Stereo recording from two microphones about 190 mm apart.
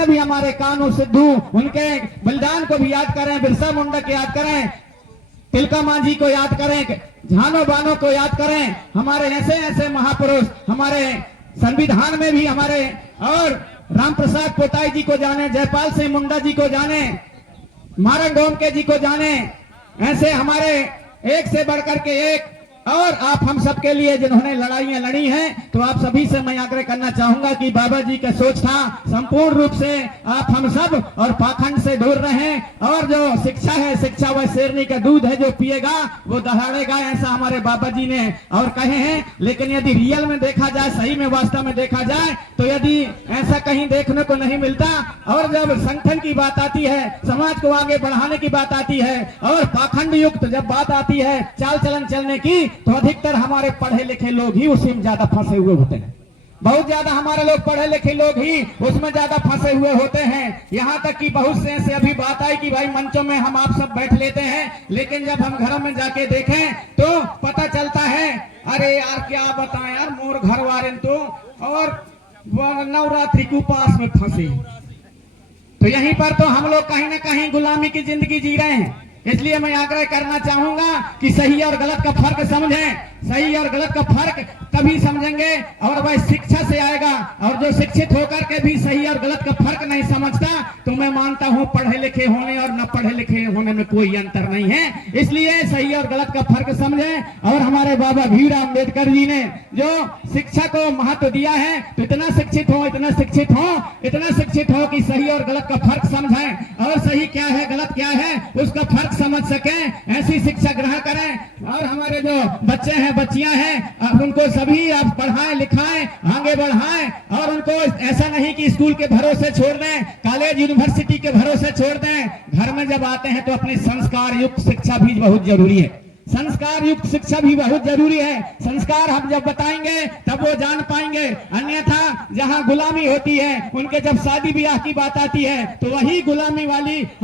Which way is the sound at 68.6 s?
30° left (ahead or behind).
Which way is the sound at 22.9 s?
30° left (ahead or behind).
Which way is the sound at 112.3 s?
30° left (ahead or behind).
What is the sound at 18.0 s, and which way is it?
A man's voice, 30° left (ahead or behind).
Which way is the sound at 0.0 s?
30° left (ahead or behind).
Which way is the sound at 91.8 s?
35° left (ahead or behind).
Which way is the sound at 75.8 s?
35° left (ahead or behind).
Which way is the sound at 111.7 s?
60° right (ahead or behind).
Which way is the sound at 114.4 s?
30° left (ahead or behind).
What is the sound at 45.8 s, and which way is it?
A man's voice, 30° left (ahead or behind).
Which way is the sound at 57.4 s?
30° left (ahead or behind).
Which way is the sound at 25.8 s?
30° left (ahead or behind).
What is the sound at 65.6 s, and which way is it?
A man's voice, 30° left (ahead or behind).